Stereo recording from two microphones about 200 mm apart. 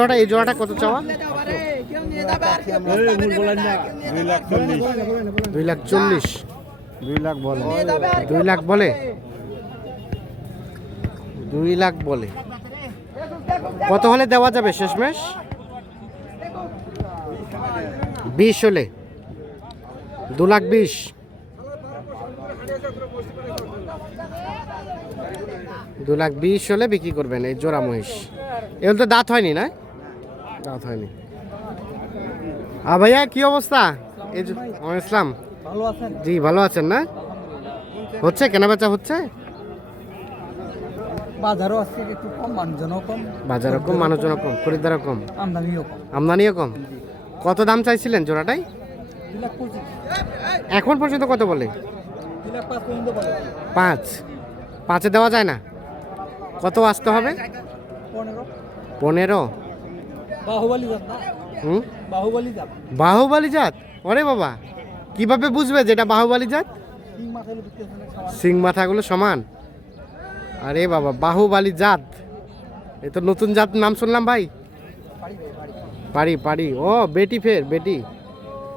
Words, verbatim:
জোড়াটা এই জোড়াটা কত চাওয়া? দুই লাখ চল্লিশ। দুই লাখ বলে দুই লাখ বলে দুই লাখ বলে কত হলে দেওয়া যাবে শেষমেশ? বিশ হলে, দু লাখ বিশ। দু লাখ বিশ হলে বিক্রি করবেন এই জোড়া মহিষ। এগুলো তো দাঁত হয়নি না? দাঁত হয়নি। হ্যাঁ ভাইয়া কি অবস্থা? এই ইসলাম জি ভালো আছেন না? হচ্ছে কেনা বেচা হচ্ছে? বাজারও আছে একটু কম, মানুষজনও কম। বাজারও কম, মানুষজনও কম, খরিদ্দারও কম, আমদানিও কম। আমদানিও কম। কত দাম চাইছিলেন জোড়াটাই? এখন পর্যন্ত কত বলে? পাঁচ। পাঁচে দেওয়া যায় না? কত আসতে হবে? পনেরো। হুম বাহুবলী জাত? ওরে বাবা, কিভাবে বুঝবে যেটা বাহুবলী জাত? সিং মাথাগুলো সমান। আরে বাবা, বাহুবলী জাত, এ তো নতুন জাত নাম শুনলাম ভাই। পারি পারি ও বেটি, ফের বেটি।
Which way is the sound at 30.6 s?
15° left (ahead or behind).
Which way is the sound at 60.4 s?
30° left (ahead or behind).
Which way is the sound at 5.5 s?
Centre (ahead or behind).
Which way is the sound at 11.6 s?
5° left (ahead or behind).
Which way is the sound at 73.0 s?
Centre (ahead or behind).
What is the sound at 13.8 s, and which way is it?
Speech, 5° right (ahead or behind).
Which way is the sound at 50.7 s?
5° right (ahead or behind).